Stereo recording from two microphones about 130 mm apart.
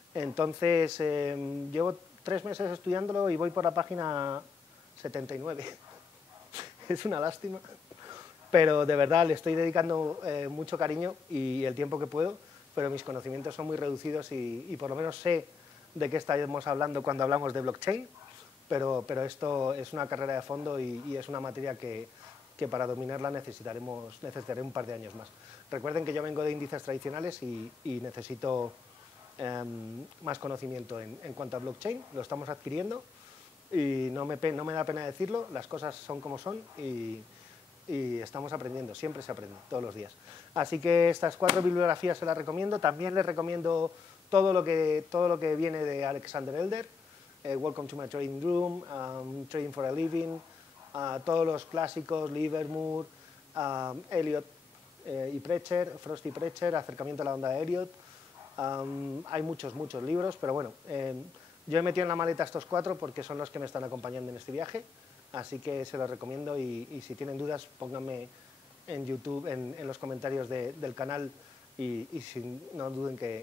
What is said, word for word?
Entonces, eh, llevo tres meses estudiándolo y voy por la página setenta y nueve. Es una lástima, pero de verdad le estoy dedicando eh, mucho cariño y el tiempo que puedo, pero mis conocimientos son muy reducidos y, y por lo menos sé de qué estamos hablando cuando hablamos de blockchain, pero, pero esto es una carrera de fondo y, y es una materia que, que para dominarla necesitaremos, necesitaré un par de años más. Recuerden que yo vengo de índices tradicionales y, y necesito eh, más conocimiento en, en cuanto a blockchain, lo estamos adquiriendo. Y no me, no me da pena decirlo, las cosas son como son y, y estamos aprendiendo, siempre se aprende, todos los días. Así que estas cuatro bibliografías se las recomiendo. También les recomiendo todo lo que, todo lo que viene de Alexander Elder, eh, Welcome to my Trading Room, um, Trading for a Living, uh, todos los clásicos, Livermore, um, Elliott eh, y Precher, Frost y Precher, Acercamiento a la onda de Elliott. Um, hay muchos, muchos libros, pero bueno... Eh, yo he metido en la maleta estos cuatro porque son los que me están acompañando en este viaje, así que se los recomiendo y, y si tienen dudas pónganme en YouTube, en, en los comentarios de, del canal y, y si, no duden que,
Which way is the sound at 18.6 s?
25° right (ahead or behind).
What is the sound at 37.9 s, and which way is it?
Speech, 30° right (ahead or behind).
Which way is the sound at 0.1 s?
25° right (ahead or behind).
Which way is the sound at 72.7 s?
20° right (ahead or behind).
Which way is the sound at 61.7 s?
30° right (ahead or behind).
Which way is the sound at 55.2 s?
25° right (ahead or behind).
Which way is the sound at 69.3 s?
20° right (ahead or behind).